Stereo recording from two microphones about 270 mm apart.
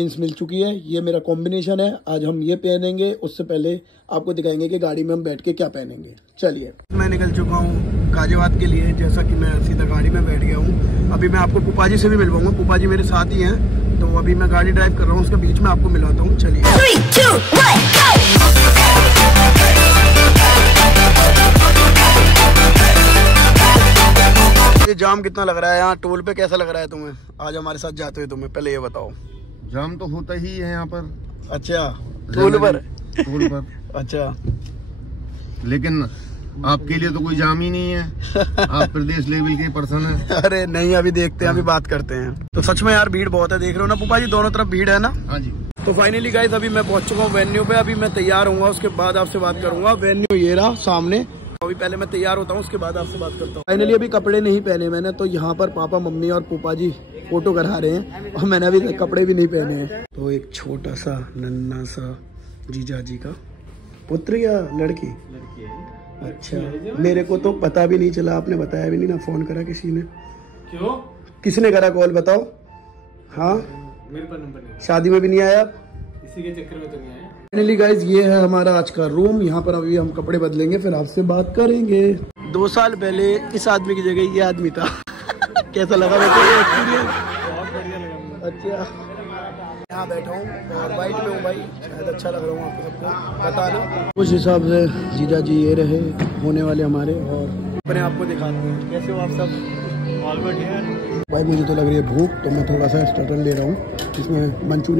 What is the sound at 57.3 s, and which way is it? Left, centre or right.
Speech, centre.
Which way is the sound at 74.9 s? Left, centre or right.
Centre.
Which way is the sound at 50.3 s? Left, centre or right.
Centre.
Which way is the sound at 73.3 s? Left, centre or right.
Centre.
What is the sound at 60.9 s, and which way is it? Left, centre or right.
Speech, centre.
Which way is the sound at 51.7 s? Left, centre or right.
Centre.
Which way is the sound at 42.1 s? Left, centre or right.
Centre.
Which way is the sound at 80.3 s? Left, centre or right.
Centre.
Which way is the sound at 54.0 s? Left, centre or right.
Centre.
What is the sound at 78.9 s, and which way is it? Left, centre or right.
Speech, centre.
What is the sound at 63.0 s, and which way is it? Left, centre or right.
Speech, centre.